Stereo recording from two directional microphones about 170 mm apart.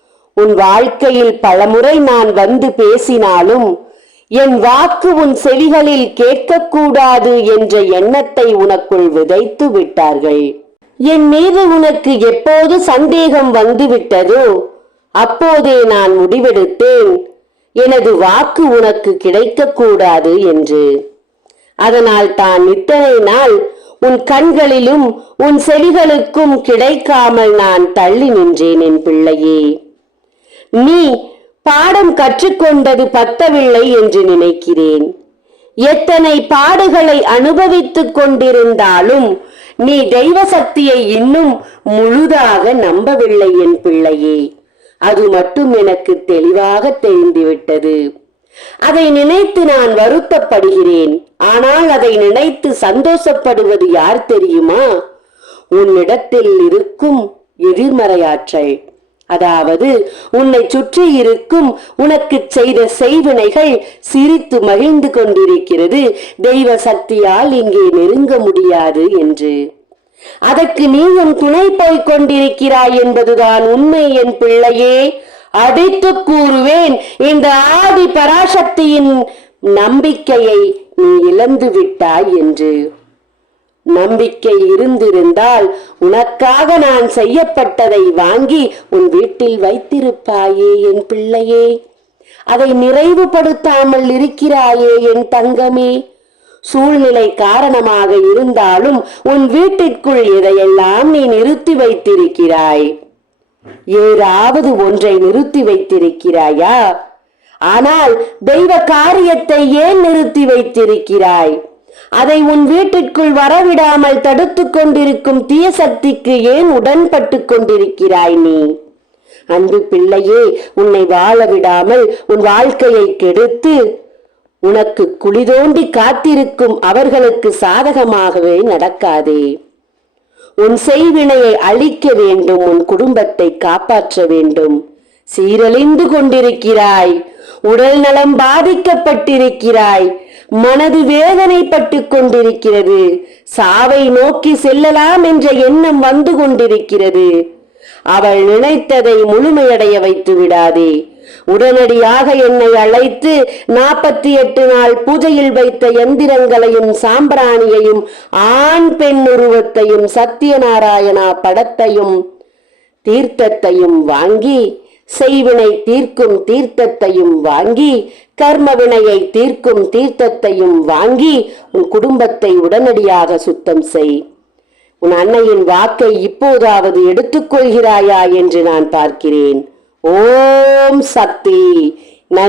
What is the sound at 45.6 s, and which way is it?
Speech, 40° right (ahead or behind).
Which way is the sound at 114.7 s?
35° right (ahead or behind).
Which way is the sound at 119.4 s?
35° right (ahead or behind).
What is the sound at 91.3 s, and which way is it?
Speech, 35° right (ahead or behind).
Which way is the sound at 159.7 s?
30° right (ahead or behind).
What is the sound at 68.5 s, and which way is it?
A woman's voice, 40° right (ahead or behind).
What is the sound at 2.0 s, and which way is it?
A man's voice, 20° right (ahead or behind).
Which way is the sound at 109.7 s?
45° right (ahead or behind).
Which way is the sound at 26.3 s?
35° right (ahead or behind).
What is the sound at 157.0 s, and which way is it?
Speech, 45° right (ahead or behind).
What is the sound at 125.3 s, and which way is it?
A woman's voice, 35° right (ahead or behind).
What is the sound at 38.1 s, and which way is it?
Speech, 30° right (ahead or behind).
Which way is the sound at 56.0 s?
40° right (ahead or behind).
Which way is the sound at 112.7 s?
40° right (ahead or behind).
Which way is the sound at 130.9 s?
35° right (ahead or behind).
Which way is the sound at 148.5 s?
35° right (ahead or behind).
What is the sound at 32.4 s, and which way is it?
Speech, 25° right (ahead or behind).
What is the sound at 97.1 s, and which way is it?
Speech, 40° right (ahead or behind).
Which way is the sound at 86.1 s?
40° right (ahead or behind).